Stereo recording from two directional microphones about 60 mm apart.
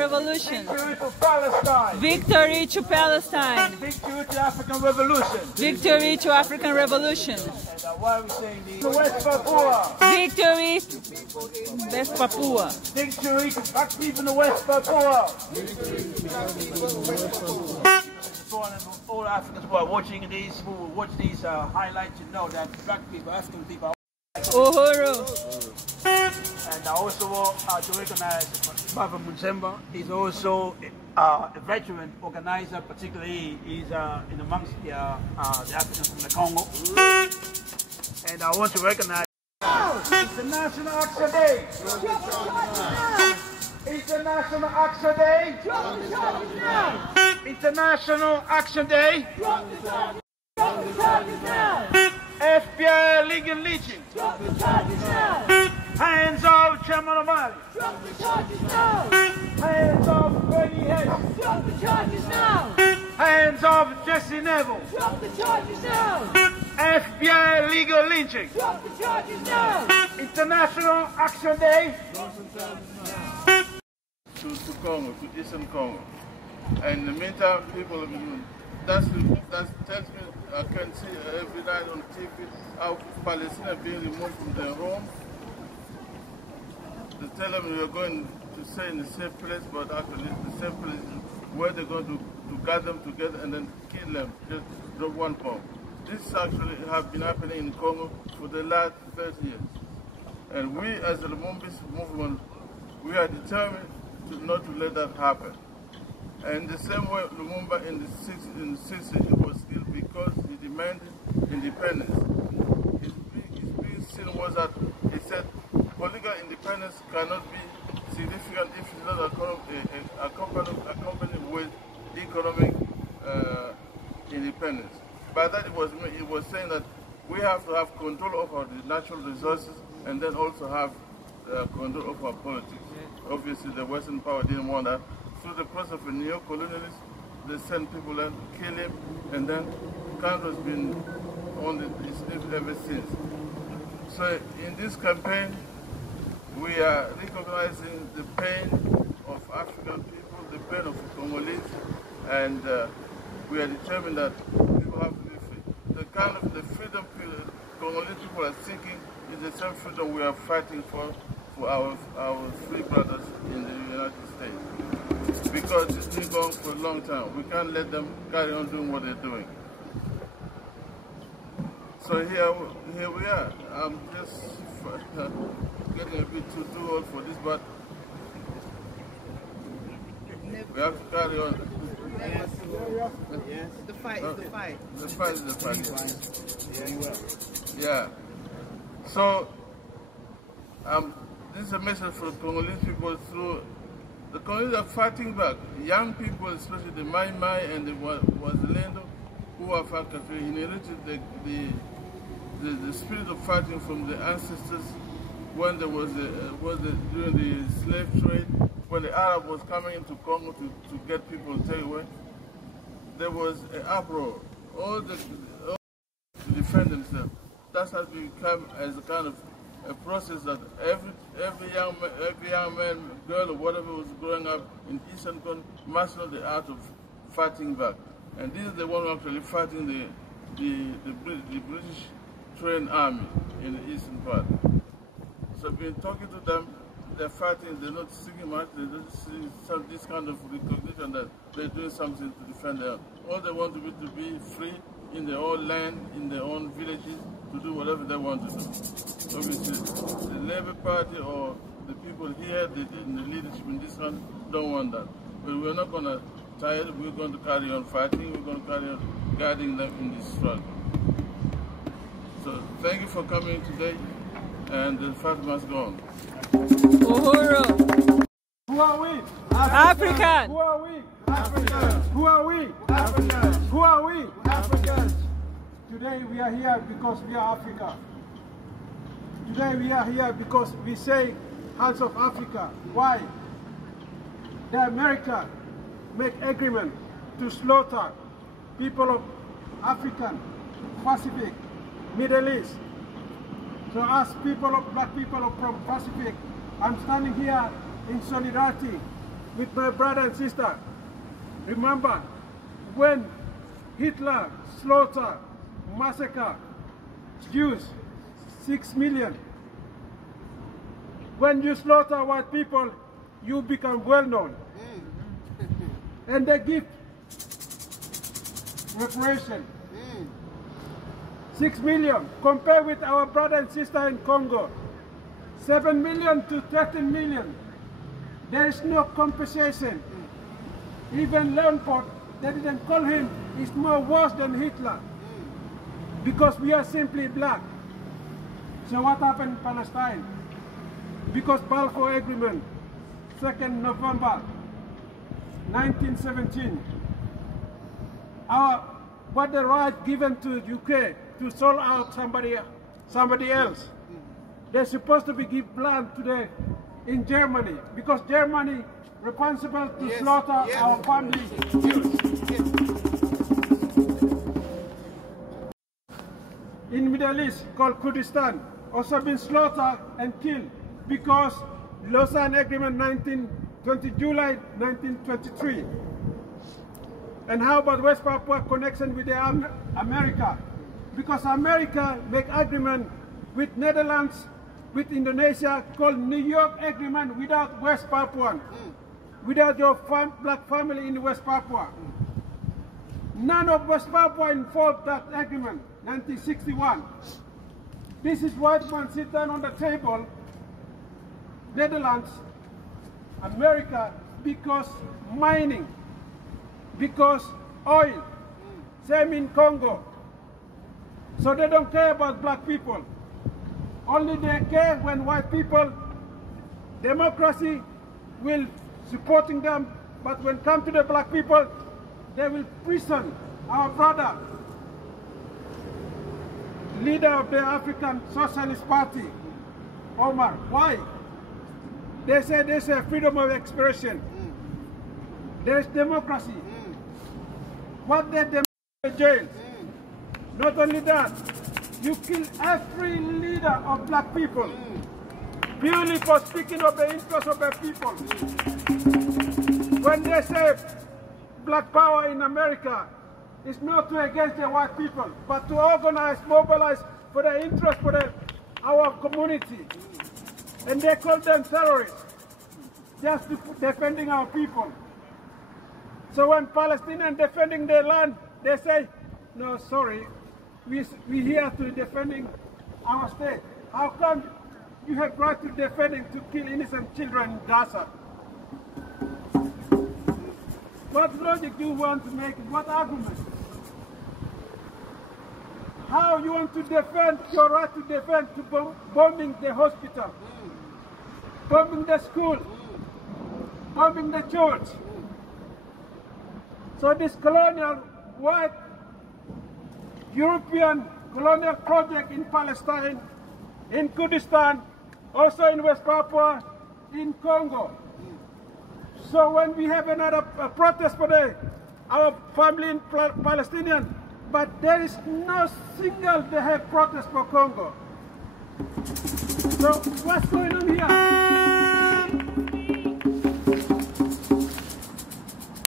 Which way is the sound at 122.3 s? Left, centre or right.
Left.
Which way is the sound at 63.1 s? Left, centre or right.
Centre.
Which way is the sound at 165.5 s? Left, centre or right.
Left.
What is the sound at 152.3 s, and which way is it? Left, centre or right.
Speech, left.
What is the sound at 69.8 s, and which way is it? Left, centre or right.
Speech, left.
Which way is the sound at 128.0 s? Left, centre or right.
Left.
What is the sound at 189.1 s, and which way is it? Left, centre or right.
Speech, left.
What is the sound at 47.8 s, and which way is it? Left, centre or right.
A man's voice, centre.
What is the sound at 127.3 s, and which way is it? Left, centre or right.
Speech, left.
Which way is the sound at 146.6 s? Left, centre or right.
Left.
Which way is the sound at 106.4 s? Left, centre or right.
Left.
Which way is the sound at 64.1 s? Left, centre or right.
Centre.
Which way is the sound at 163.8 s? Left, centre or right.
Left.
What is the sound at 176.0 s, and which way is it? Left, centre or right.
Speech, left.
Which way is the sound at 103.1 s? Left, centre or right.
Left.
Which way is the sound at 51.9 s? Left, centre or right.
Centre.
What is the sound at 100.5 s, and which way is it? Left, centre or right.
Speech, left.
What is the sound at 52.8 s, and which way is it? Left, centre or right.
A man's voice, left.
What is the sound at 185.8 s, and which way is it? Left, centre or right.
Speech, right.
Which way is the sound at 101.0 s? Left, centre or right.
Left.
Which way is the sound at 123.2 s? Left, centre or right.
Left.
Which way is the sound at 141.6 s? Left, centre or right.
Left.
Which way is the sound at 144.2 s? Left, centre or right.
Left.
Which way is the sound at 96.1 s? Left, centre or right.
Left.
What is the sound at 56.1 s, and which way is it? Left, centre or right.
Speech, left.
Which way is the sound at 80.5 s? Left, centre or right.
Left.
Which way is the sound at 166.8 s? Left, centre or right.
Left.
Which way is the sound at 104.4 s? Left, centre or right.
Left.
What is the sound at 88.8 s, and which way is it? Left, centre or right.
Speech, left.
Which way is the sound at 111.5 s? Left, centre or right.
Left.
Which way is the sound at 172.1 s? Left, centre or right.
Left.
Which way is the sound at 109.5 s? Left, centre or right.
Left.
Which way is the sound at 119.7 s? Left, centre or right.
Left.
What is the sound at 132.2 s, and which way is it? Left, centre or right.
Speech, left.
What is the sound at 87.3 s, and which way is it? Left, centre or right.
Speech, left.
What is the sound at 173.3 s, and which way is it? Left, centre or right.
A man's voice, left.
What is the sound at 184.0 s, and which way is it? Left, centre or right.
Speech, centre.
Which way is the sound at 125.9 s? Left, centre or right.
Left.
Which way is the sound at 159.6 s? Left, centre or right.
Left.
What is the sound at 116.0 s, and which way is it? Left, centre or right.
A man's voice, left.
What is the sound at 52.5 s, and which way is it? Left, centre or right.
A man's voice, centre.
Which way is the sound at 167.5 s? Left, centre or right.
Left.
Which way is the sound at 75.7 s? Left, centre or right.
Left.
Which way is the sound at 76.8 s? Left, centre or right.
Left.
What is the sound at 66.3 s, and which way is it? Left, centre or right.
Speech, centre.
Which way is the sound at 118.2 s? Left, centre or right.
Left.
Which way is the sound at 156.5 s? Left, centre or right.
Left.